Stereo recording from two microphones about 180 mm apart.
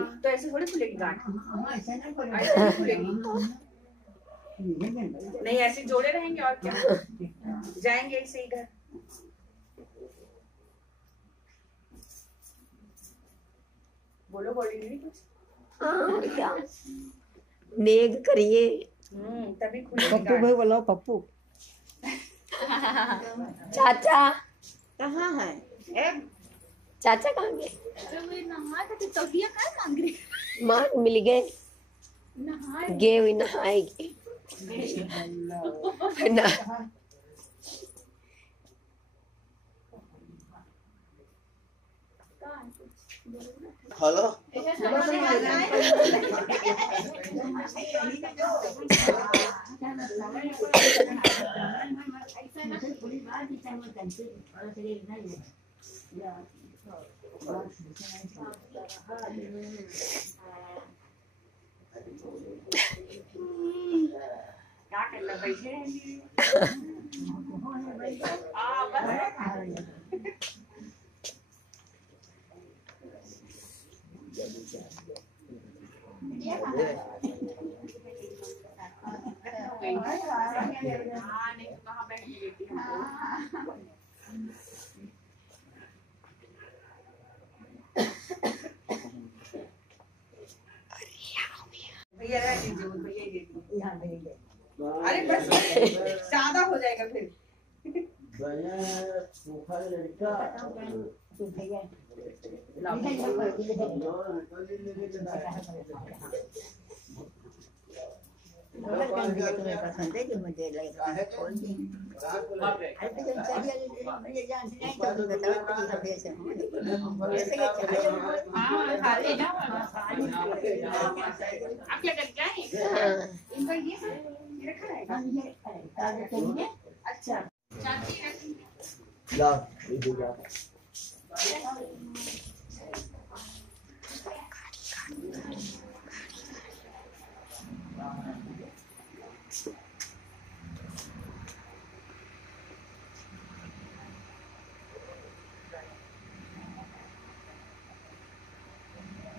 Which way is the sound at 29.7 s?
60° left (ahead or behind).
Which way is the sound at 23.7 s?
5° left (ahead or behind).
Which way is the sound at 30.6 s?
20° left (ahead or behind).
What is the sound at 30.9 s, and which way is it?
A woman's voice, centre (ahead or behind).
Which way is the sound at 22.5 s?
35° left (ahead or behind).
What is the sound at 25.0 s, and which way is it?
A woman's voice, 40° right (ahead or behind).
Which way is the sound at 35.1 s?
5° left (ahead or behind).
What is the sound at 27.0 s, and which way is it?
A woman's voice, 5° left (ahead or behind).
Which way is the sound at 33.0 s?
5° left (ahead or behind).